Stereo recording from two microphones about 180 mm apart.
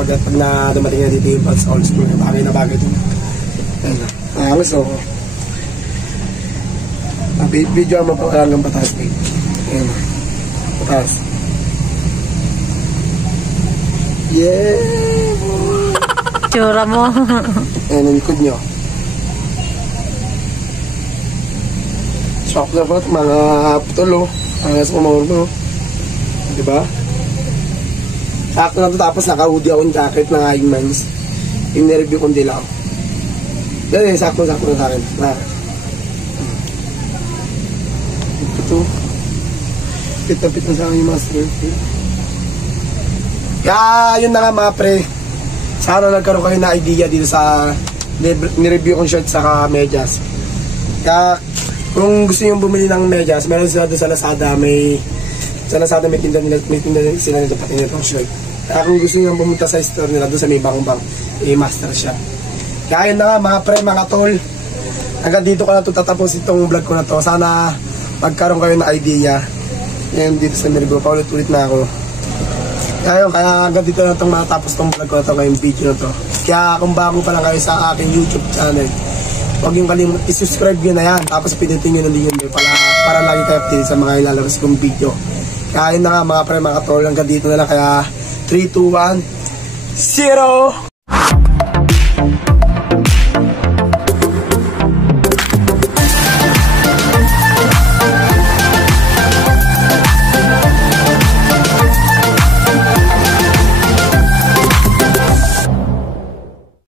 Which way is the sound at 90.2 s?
10° left (ahead or behind).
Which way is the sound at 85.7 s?
20° left (ahead or behind).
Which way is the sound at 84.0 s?
25° left (ahead or behind).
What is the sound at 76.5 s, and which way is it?
Speech, 15° left (ahead or behind).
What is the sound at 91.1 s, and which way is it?
Music, centre (ahead or behind).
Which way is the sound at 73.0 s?
20° left (ahead or behind).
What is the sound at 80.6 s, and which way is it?
Speech, 20° left (ahead or behind).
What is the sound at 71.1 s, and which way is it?
Speech, 20° left (ahead or behind).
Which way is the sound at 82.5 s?
Centre (ahead or behind).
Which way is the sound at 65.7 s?
25° left (ahead or behind).